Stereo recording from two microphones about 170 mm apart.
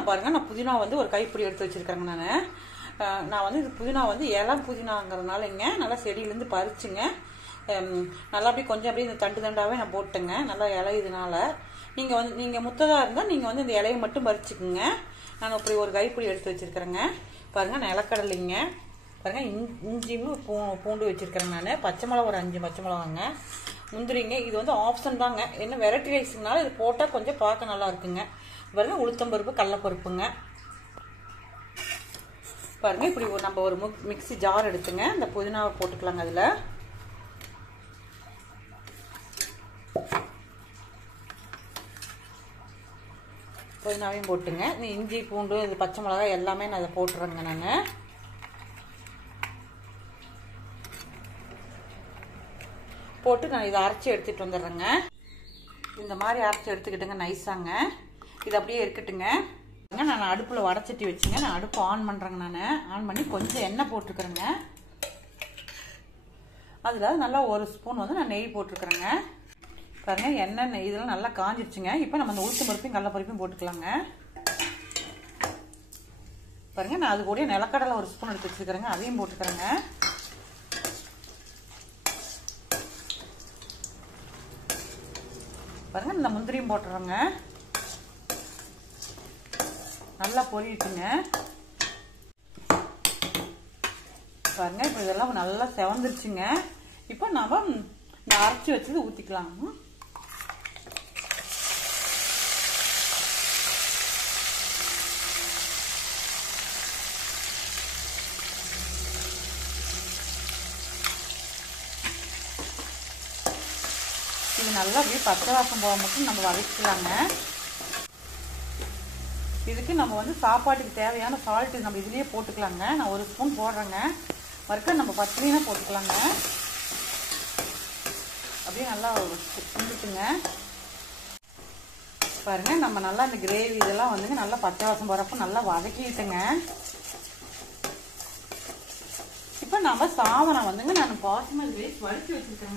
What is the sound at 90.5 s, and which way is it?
Stir, 10° right (ahead or behind).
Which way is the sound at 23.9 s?
5° right (ahead or behind).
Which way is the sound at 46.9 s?
25° left (ahead or behind).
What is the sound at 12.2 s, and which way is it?
A woman's voice, 25° left (ahead or behind).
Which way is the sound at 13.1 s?
5° right (ahead or behind).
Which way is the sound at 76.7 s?
Centre (ahead or behind).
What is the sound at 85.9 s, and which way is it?
A woman's voice, 5° right (ahead or behind).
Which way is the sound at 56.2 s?
Centre (ahead or behind).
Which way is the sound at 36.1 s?
Centre (ahead or behind).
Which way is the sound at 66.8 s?
10° right (ahead or behind).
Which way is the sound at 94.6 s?
10° right (ahead or behind).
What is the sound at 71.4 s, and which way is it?
A woman's voice, centre (ahead or behind).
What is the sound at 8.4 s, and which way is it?
A woman's voice, 5° right (ahead or behind).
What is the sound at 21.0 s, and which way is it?
A woman's voice, centre (ahead or behind).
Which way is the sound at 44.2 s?
Centre (ahead or behind).